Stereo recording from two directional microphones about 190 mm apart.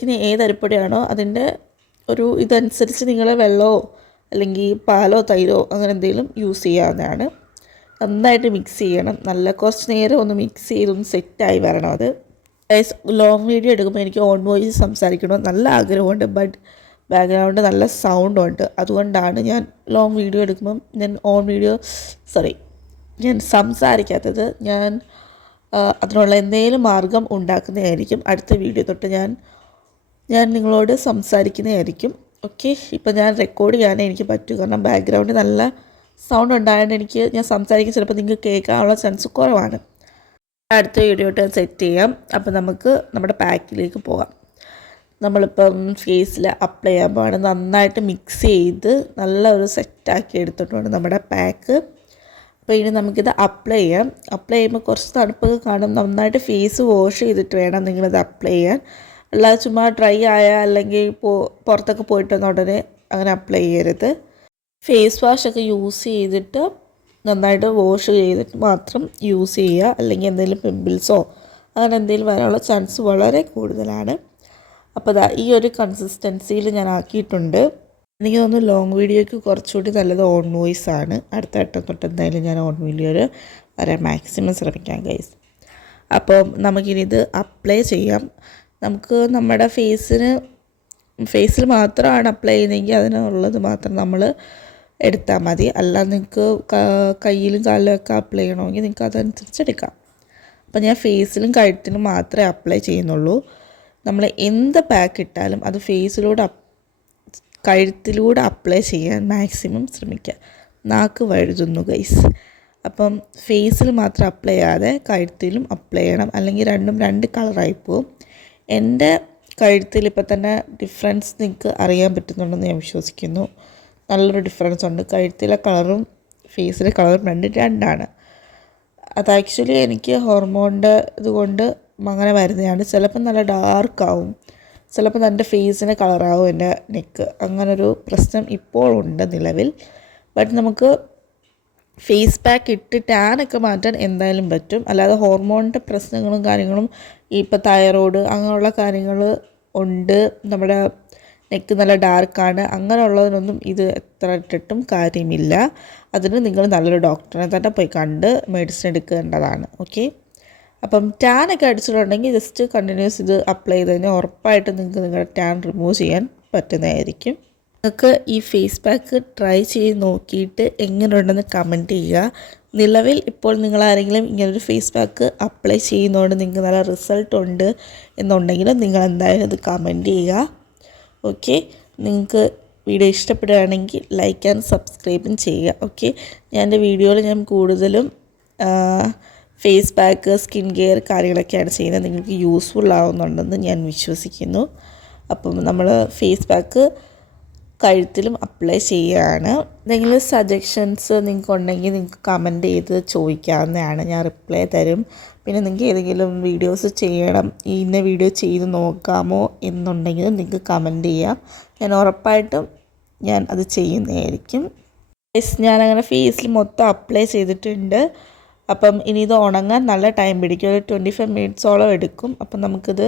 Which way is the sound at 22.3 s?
35° left (ahead or behind).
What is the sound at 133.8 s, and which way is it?
A woman's voice, 35° left (ahead or behind).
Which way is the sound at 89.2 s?
40° left (ahead or behind).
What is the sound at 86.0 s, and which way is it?
Speech, 45° left (ahead or behind).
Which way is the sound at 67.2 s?
30° left (ahead or behind).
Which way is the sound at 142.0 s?
45° left (ahead or behind).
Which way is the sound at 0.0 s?
35° left (ahead or behind).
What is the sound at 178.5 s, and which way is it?
Speech, 40° left (ahead or behind).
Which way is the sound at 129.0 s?
35° left (ahead or behind).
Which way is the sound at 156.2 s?
40° left (ahead or behind).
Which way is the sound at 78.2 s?
40° left (ahead or behind).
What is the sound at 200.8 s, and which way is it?
A woman's voice, 30° left (ahead or behind).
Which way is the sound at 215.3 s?
35° left (ahead or behind).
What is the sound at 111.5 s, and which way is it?
A woman's voice, 45° left (ahead or behind).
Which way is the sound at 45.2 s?
35° left (ahead or behind).